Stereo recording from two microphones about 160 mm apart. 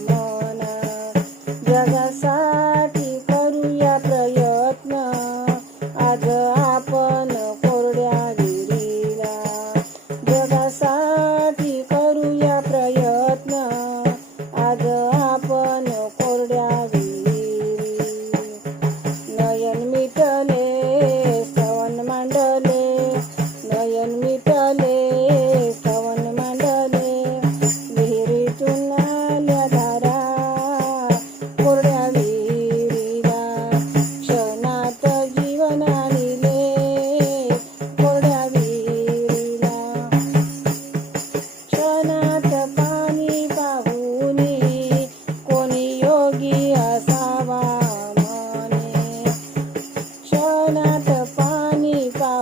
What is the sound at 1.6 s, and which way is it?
Music, 50° right (ahead or behind).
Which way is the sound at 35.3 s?
50° right (ahead or behind).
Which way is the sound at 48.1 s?
50° right (ahead or behind).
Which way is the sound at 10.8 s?
40° right (ahead or behind).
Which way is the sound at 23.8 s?
35° right (ahead or behind).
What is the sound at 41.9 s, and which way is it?
Music, 40° right (ahead or behind).